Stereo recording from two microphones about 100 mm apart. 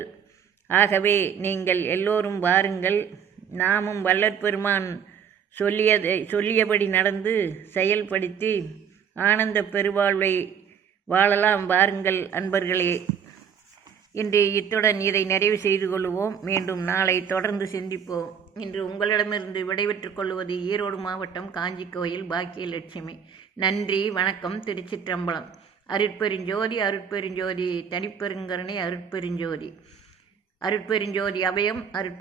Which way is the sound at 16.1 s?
25° left (ahead or behind).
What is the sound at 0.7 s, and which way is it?
A man's voice, 20° left (ahead or behind).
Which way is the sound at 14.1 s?
30° left (ahead or behind).